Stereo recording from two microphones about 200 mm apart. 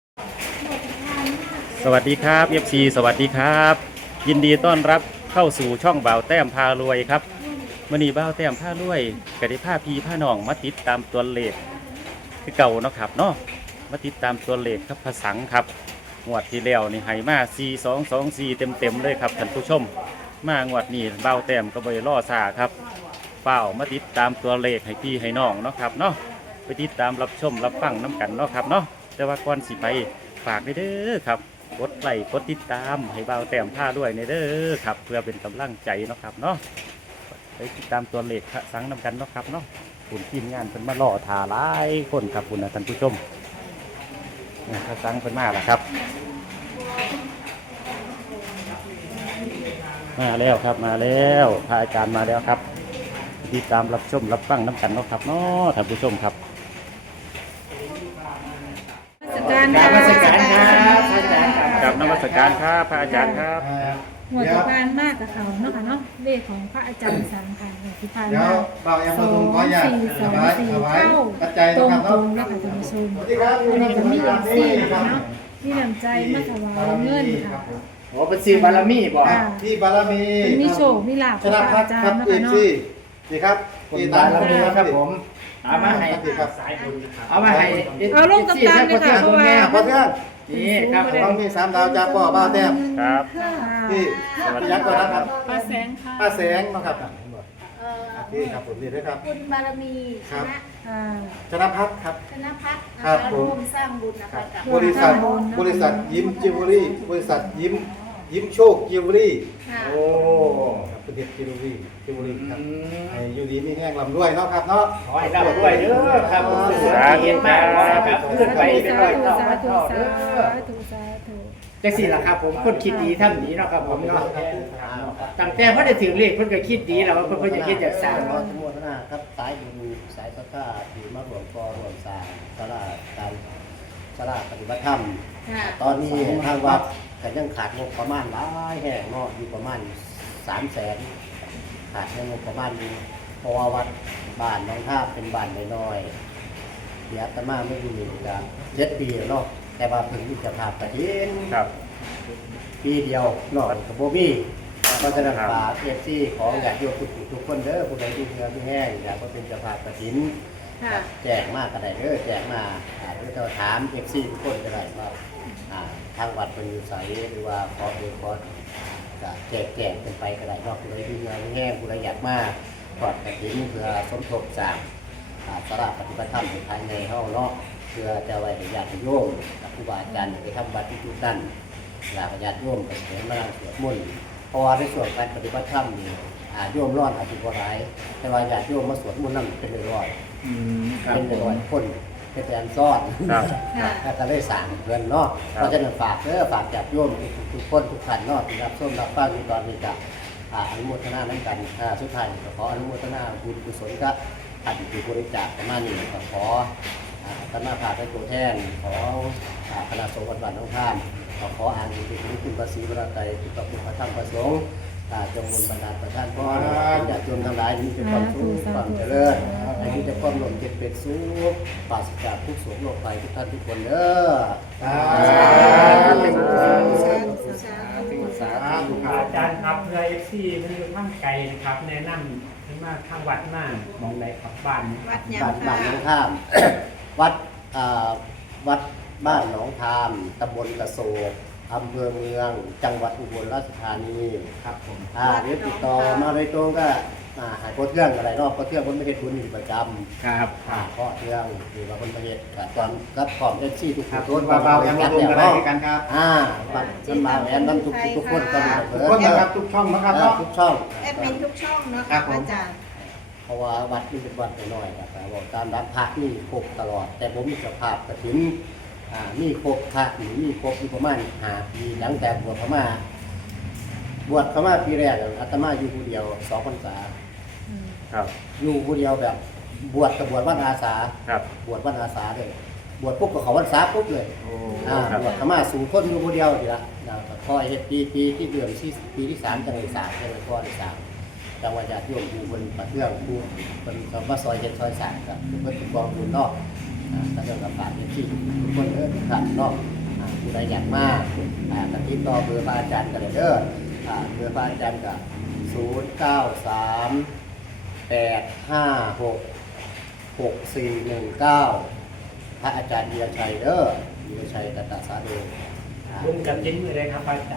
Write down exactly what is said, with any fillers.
สวัสดีครับ เอฟ ซี สวัสดีครับยินดีต้อนรับเข้าสู่ช่องบ่าวแต้มพารวยครับมื้อนี้บ่าวแต้มพารวยกติภาพีผ้าหนองมาติดตามตัวเลขคือเก่าเนาะครับเนาะมาติดตามตัวเลขครับภาษาครับงวดที่แล้วนี่ให้มาสี่สองสองสี่เต็มเต็มเลยครับท่านผู้ชมมางวดนี้บ่าวแต้มก็บ่ได้รอช้าครับเฝ้ามาติดตามตัวเลขให้พี่ให้น้องเนาะครับเนาะไปติดตามรับชมรับฟังน้ำกันเนาะครับเนาะแต่ว่าก่อนสิไปฝากเด้อครับกดไลค์กดติดตามให้บ่าวแต้มผ้าด้วยในเด้อครับเพื่อเป็นกำลังใจเนาะครับเนาะไปติดตามตัวเลขพระสังนำกันเนาะครับเนาะคุณทีมงานเป็นมาล่อทาหลายคนครับคุณท่านผู้ชมพระสังเป็นมาแล้วครับมาแล้วครับมาแล้วพระอาจารย์มาแล้วครับติดตามรับชมรับฟังน้ำกันเนาะครับเนาะท่านผู้ชมครับการนมัสการครับพระอาจารย์กับนมัสการครับพระอาจารย์ครับหัวประการมากกับเขาเนาะค่ะเนาะเลขของพระอาจารย์สังขารที่ผ่านมาสองสี่สองสี่เข้าตรงตรงแล้วค่ะท่านผู้ชมวันนี้ก็มีเอฟซีเนาะมีน้ำใจมาถวายเงินค่ะโอ้เป็นซีบารมีบอกที่บารมีมีโชคมีลาภของพระอาจารย์นะคะเนาะนี่ครับคนบารมีครับผมเอามาให้เอามาให้เอาลงตำตามเลยค่ะเพราะว่าเพราะเพื่อนนี่ครับต้องมีสามดาวจากพ่อบ้าแต้มครับที่สวัสดีครับนะครับป้าแสงค่ะป้าแสงนะครับนี่ครับผมนี่ด้วยครับคุณบารมีชนะชนะพัฒน์ครับชนะพัฒน์ครับร่วมสร้างบุญนะคะกับบริษัทบริษัทยิ้มจิวเวลรี่บริษัทยิ้มยิ้มโชคจิวเวลรี่โอ้ประเทศจิวเวลรี่จิวเวลรี่ครับอยู่ดีมีแห้งลำด้วยเนาะครับเนาะขอให้ลำด้วยเด้อครับสาธุครับเพื่อนไปเป็นร้อยเท่าพันเท่าเด้อจังสี่ล่ะครับผมคนคิดดีทำดีเนาะครับผมเนาะตั้งแต่เพิ่นได้ถือเลขเพิ่นก็คิดดีแล้วว่าเพิ่นเพิ่นจะคิดจากสร้างเนาะทั้งหมดนะครับสายบุญสายศรัทธาที่มาร่วมก่อร่วมสร้างศาลาการศาลาปฏิบัติธรรมตอนนี้ทางวัดก็ยังขาดงบประมาณหลายแห่งเนาะอยู่ประมาณสามแสนขาดงบประมาณอยู่เพราะว่าวัดบ้านน้องท่าเป็นบ้านน้อยๆเดี๋ยวอาตมาไม่อยู่จะเจ็ดปีเนาะแต่ว่าเพิ่งที่จะผ่านไปเองครับปีเดียวเนาะกับโบบี้ก็จะนำฝากเอฟซีของอยากโยกทุกคนเด้อผู้ใดที่เงินที่แห้งอยากก็เป็นจะผ่านกระถิ่นแจกมากกระไดเด้อแจกมาหรือเราถามเอฟซีทุกคนจะได้ว่าทางวัดเป็นอยู่ใสหรือว่าขอเดคอร์ดจะแจกแจกเป็นไปกระไดนอกผู้ใดที่เงินที่แห้งผู้ใดอยากมากกอดกระถิ่นเพื่อสมทบสร้าง สาระปฏิบัติธรรมภายในห้องเนาะเพื่อจะไว้ให้ญาติโยมกับครูบาอาจารย์ไปทำวัดที่ทุกท่านหลายญาติโยมไปเสด็จมาสวดมนต์เพราะว่าในส่วนการปฏิบัติธรรมนี่โยมรอดอาจจะบ่หลายแต่ว่าญาติโยมมาสวดมนต์นั่นเป็นร้อยเป็นร้อยคนเป็นแอนซ้อนก็เลยสั่งเงินเนาะเราจะนำฝากเด้อฝากญาติโยมทุกคนทุกท่านเนาะที่รับส้มรับฟังตอนนี้จะอนุโมทนาน้ำกันสุดท้ายขออนุโมทนาบุญกุศลก็อันที่บริจาคประมาณนี้ก็ขอธรรมะผ่าได้ตัวแทนขอคณะสงฆ์วัดบ้านน้องข้ามขออ่านที่คุณพระศรีพระไตรปิฎกพระธรรมพระสงฆ์จงบุญบรรดาประทานพรญาติโยมทั้งหลายมีแต่ความสุขความเจริญให้มีแต่ความหล่มเจ็บเป็ดสุขปราศจากทุกโศกโรคภัยทุกท่านทุกคนเด้อสาธุสาธุสาธุอาจารย์ครับเพื่อเอฟซีมันอยู่ข้างไกลครับแนะนำขึ้นมาทางวัดมากมองในขับบ้านวัดบ้านน้องข้ามวัดวัดบ้านหนองทามตำบลกระโศกอำเภอเมืองจังหวัดอุบลราชธานีครับผมอ่าเดี๋ยวติดต่อมาโดยตรงก็อ่าหายโพเทื่องอะไรรอบโพเทื่องคนไม่เห็นบุญอยู่ประจำครับอ่าเพราะเทื่องคือว่าคนไม่เห็นตอนรับของเอฟซีทุกคนต้นเบาๆยังรุ่งอะไรกันครับอ่าบัตรน้ำมาแหวนน้ำทุกทุกคนก็มีทุกคนนะครับทุกช่องนะครับทุกช่องแอดมินทุกช่องนะครับอาจารย์เพราะว่าวัดนี่เป็นวัดน้อยๆแต่ว่าการรับพระนี่ครบตลอดแต่ผมมีสภาพกระถิ่นมีครบพระหรือมีครบอยู่ประมาณห้าปีหลังแต่บวชเข้ามาบวชเข้ามาปีแรกอาตมาอยู่ผู้เดียวสองพรรษาครับอยู่ผู้เดียวแบบบวชกับบวชวันอาสาบวชวันอาสาเลยบวชปุ๊บก็เขาวันษาปุ๊บเลยบวชเข้ามาสู่คนอยู่ผู้เดียวดีละพอเฮ็ดปีปีที่เดือนที่ปีที่สามจังหวัดสามจังหวัดพ่อที่สามจังหวัดญาติโยมผู้เป็นประเทืองผู้เป็นคำว่าซอยเฮ็ดซอยสามกับเพื่อนกองบุญนอกก็เรื่องกับฝากที่ทุกคนเออทุกท่านเนาะผู้ใดอยากมากกับติดต่อเบอร์พระอาจารย์กันเลยเด้อเบอร์พระอาจารย์กับศูนย์เก้าสามแปดห้าหกหกสี่หนึ่งเก้าพระอาจารย์วีรชัยเด้อวีรชัยตถาสาโรบุญกับจิ้นอะไรครับอาจารย์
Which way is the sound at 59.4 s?
45° right (ahead or behind).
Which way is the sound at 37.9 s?
10° right (ahead or behind).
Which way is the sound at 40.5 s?
5° right (ahead or behind).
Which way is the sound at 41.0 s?
20° right (ahead or behind).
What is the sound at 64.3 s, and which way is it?
A man's voice, 45° right (ahead or behind).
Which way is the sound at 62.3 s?
10° right (ahead or behind).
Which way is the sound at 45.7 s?
20° right (ahead or behind).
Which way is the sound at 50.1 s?
30° right (ahead or behind).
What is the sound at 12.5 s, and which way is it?
Speech, 5° right (ahead or behind).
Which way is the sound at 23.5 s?
Centre (ahead or behind).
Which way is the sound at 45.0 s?
Centre (ahead or behind).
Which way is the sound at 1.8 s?
5° right (ahead or behind).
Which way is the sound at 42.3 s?
15° right (ahead or behind).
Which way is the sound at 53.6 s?
20° right (ahead or behind).